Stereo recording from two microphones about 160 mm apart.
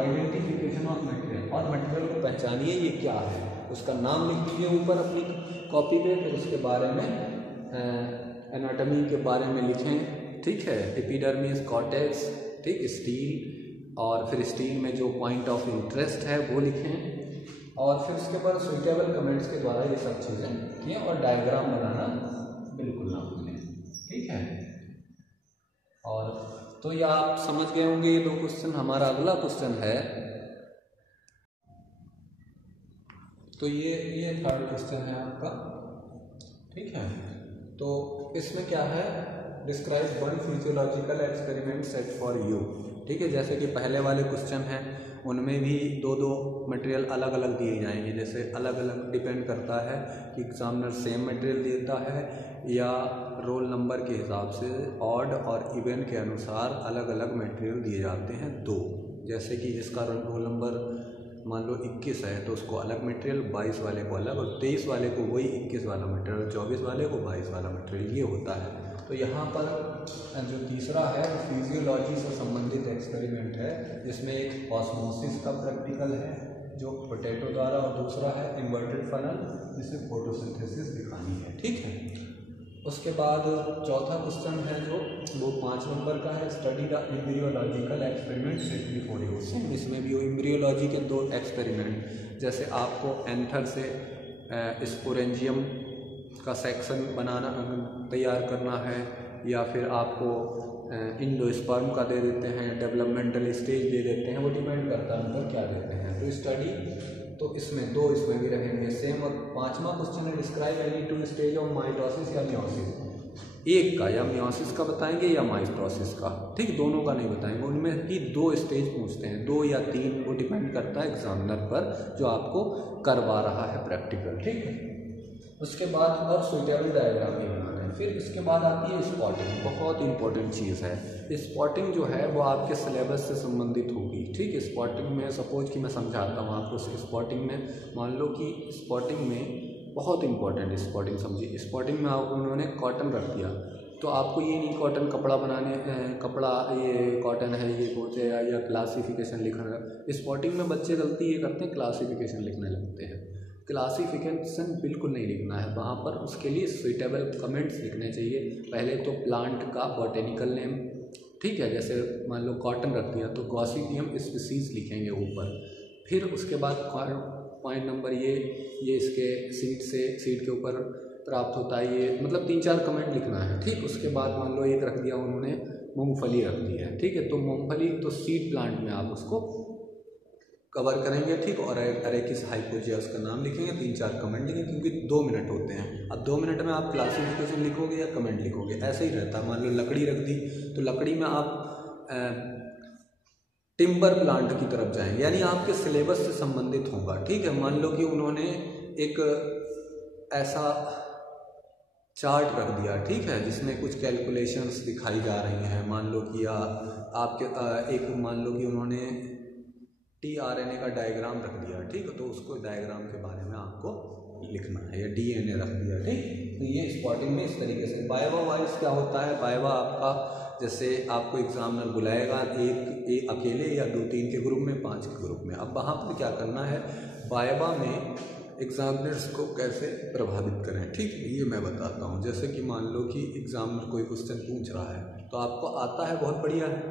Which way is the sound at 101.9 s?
20° right (ahead or behind).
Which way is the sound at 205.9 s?
10° right (ahead or behind).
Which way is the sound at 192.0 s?
5° right (ahead or behind).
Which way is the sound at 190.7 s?
5° right (ahead or behind).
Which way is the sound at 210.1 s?
15° right (ahead or behind).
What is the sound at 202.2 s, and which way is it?
A man's voice, 15° right (ahead or behind).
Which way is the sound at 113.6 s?
5° left (ahead or behind).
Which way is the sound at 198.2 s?
5° right (ahead or behind).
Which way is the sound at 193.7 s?
15° right (ahead or behind).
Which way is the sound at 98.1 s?
5° right (ahead or behind).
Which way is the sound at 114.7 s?
15° right (ahead or behind).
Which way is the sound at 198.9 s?
15° right (ahead or behind).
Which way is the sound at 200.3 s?
15° right (ahead or behind).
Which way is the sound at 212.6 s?
5° right (ahead or behind).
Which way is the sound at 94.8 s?
Centre (ahead or behind).